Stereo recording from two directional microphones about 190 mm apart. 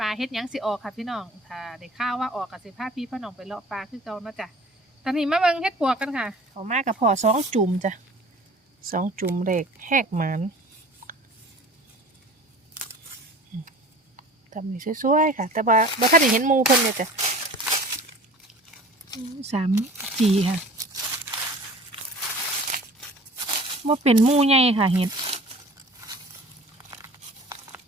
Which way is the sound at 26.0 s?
15° right (ahead or behind).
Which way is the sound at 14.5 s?
45° right (ahead or behind).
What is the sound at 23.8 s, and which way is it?
Speech, 30° right (ahead or behind).